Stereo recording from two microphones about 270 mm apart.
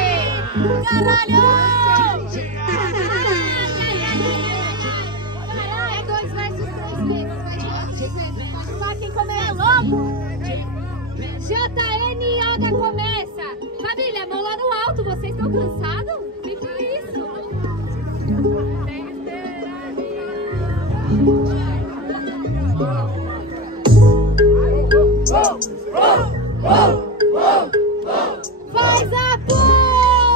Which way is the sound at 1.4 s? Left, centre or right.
Right.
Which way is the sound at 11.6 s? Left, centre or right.
Centre.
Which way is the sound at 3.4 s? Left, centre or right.
Centre.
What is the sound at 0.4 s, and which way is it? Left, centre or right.
Speech, centre.